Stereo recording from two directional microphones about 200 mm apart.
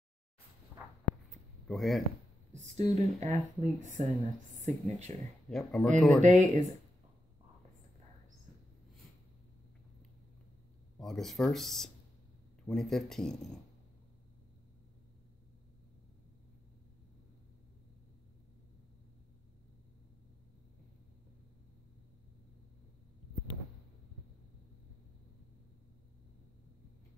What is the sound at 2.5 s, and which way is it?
Speech, 35° right (ahead or behind).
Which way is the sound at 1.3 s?
Centre (ahead or behind).